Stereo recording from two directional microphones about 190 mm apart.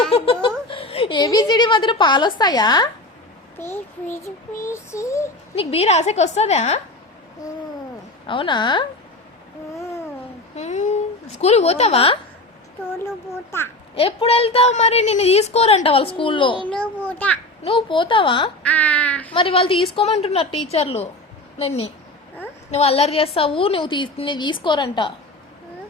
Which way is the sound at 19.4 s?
30° left (ahead or behind).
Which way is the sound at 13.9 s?
30° left (ahead or behind).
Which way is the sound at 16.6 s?
5° left (ahead or behind).